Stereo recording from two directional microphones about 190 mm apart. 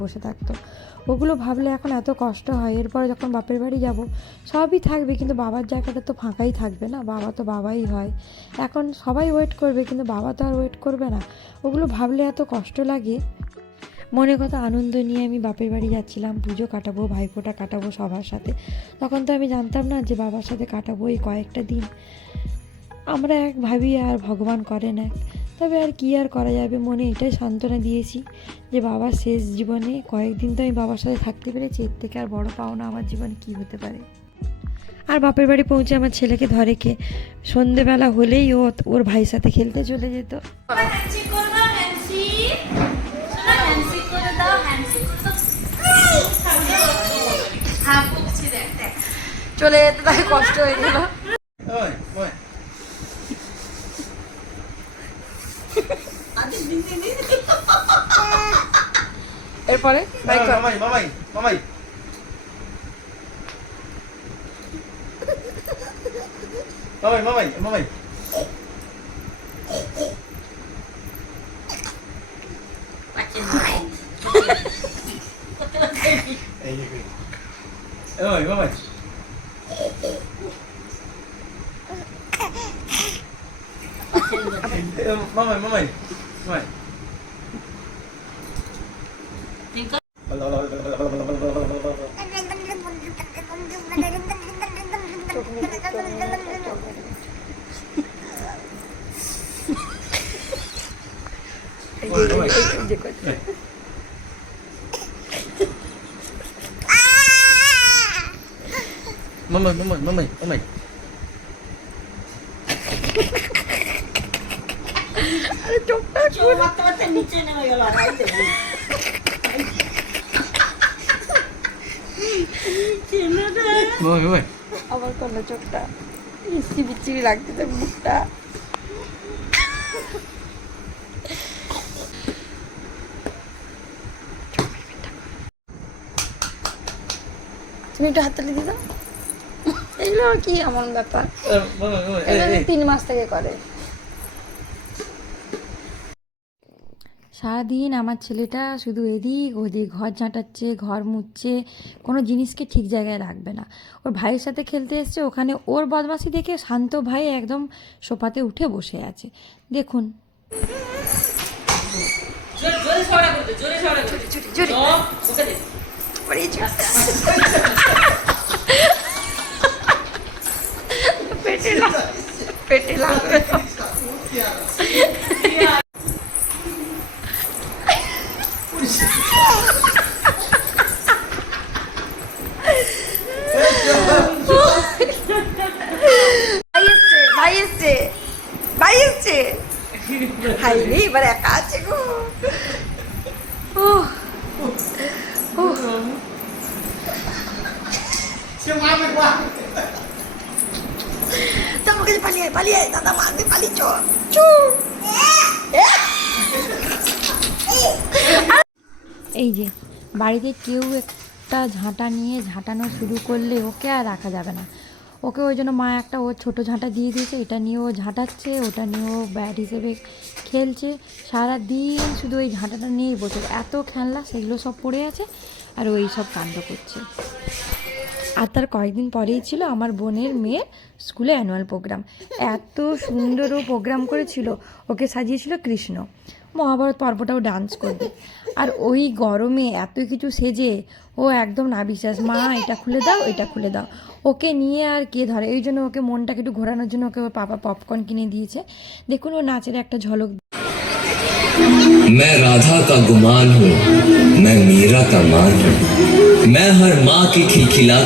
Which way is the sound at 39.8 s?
20° left (ahead or behind).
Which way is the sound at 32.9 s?
15° left (ahead or behind).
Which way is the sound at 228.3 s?
40° left (ahead or behind).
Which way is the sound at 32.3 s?
10° right (ahead or behind).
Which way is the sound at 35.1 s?
50° left (ahead or behind).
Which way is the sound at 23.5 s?
35° left (ahead or behind).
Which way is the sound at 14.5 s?
30° left (ahead or behind).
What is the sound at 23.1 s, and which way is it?
Speech, 30° left (ahead or behind).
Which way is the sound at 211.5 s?
25° left (ahead or behind).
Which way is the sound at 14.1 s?
50° left (ahead or behind).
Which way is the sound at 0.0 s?
15° left (ahead or behind).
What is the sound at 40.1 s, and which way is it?
Music, centre (ahead or behind).